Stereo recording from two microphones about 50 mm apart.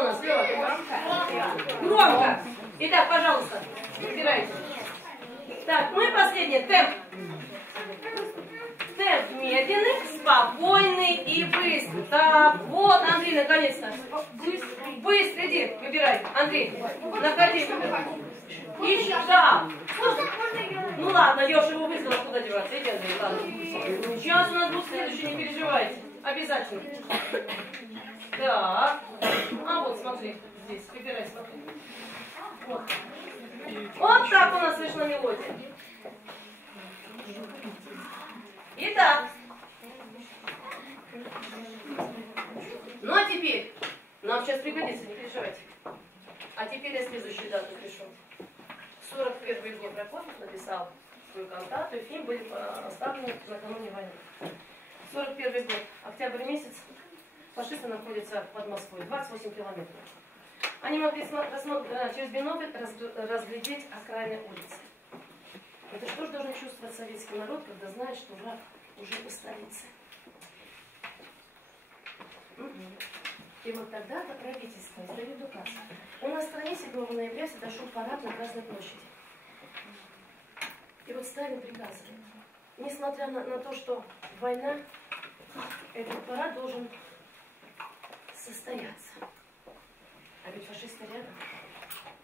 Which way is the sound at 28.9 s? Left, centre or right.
Right.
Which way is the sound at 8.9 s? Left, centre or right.
Left.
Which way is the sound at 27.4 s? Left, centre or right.
Right.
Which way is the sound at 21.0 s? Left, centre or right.
Left.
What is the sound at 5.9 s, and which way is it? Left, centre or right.
A woman's voice, left.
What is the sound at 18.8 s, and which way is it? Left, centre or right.
A woman's voice, left.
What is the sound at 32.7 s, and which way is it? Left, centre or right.
A woman's voice, left.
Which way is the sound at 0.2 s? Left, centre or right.
Left.